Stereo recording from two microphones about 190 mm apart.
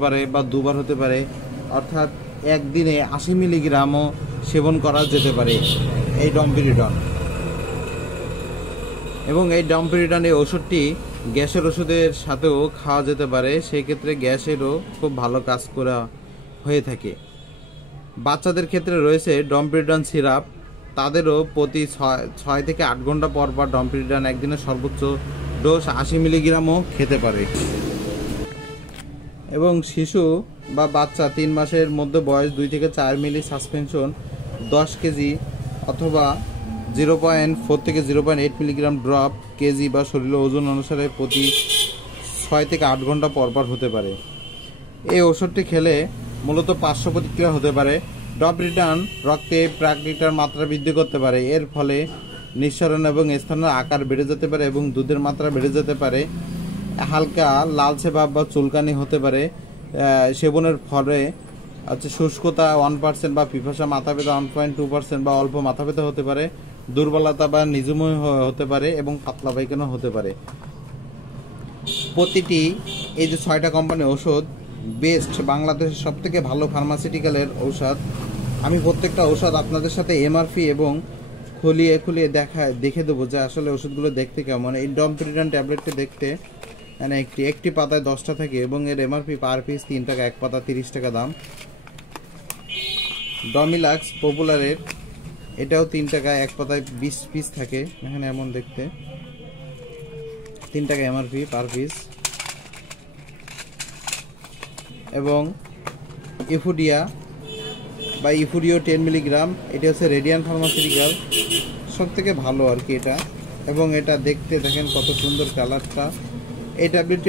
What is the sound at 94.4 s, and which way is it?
Speech, 35° left (ahead or behind).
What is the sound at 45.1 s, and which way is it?
Speech, 30° left (ahead or behind).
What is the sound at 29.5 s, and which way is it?
Speech, 35° left (ahead or behind).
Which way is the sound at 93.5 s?
35° left (ahead or behind).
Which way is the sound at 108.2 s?
40° left (ahead or behind).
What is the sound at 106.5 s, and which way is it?
Speech, 35° left (ahead or behind).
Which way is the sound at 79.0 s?
30° left (ahead or behind).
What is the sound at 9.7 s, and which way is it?
A man's voice, 25° left (ahead or behind).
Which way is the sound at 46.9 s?
25° left (ahead or behind).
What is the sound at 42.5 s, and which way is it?
Speech, 30° left (ahead or behind).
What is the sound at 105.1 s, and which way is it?
Speech, 35° left (ahead or behind).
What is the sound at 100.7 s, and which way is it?
Speech, 40° left (ahead or behind).